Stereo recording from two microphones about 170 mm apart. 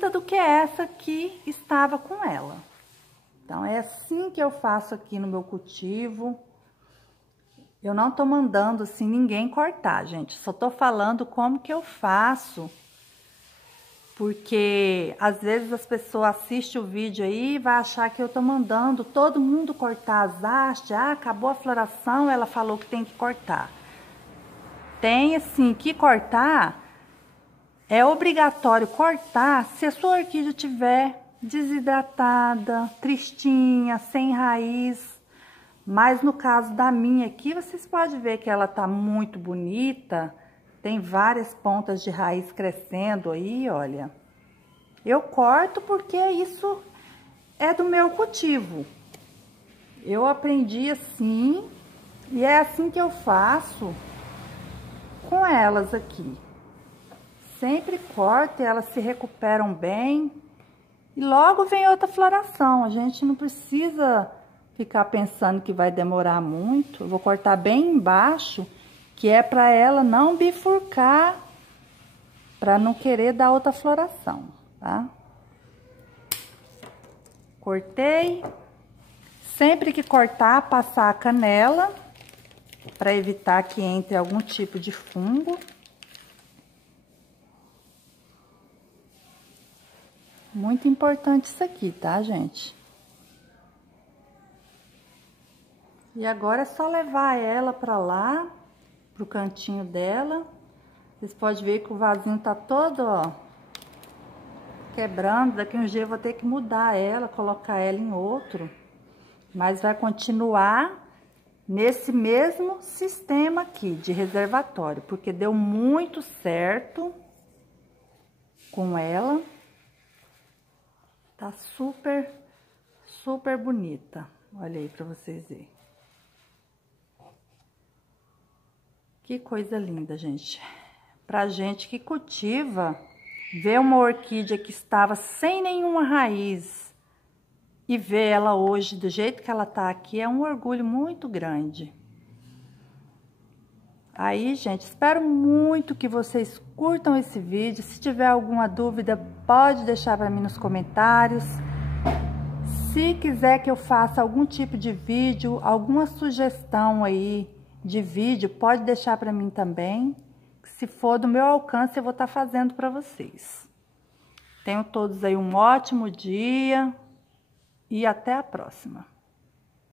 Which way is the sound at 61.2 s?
20° left (ahead or behind).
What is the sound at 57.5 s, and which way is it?
A woman's voice, 30° right (ahead or behind).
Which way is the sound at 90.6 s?
25° right (ahead or behind).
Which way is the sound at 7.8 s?
25° right (ahead or behind).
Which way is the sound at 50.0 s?
25° right (ahead or behind).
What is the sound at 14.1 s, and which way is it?
Speech, centre (ahead or behind).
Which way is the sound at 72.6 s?
30° right (ahead or behind).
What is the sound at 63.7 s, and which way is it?
A woman's voice, 30° right (ahead or behind).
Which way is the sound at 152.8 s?
20° left (ahead or behind).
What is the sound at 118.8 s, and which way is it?
Speech, 25° right (ahead or behind).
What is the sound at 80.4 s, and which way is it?
Speech, 25° left (ahead or behind).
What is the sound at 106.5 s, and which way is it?
A woman's voice, 30° right (ahead or behind).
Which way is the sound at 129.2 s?
10° right (ahead or behind).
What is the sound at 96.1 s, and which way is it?
A woman's voice, 25° right (ahead or behind).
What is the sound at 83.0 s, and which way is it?
Speech, 15° left (ahead or behind).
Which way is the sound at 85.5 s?
60° left (ahead or behind).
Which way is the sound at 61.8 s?
Centre (ahead or behind).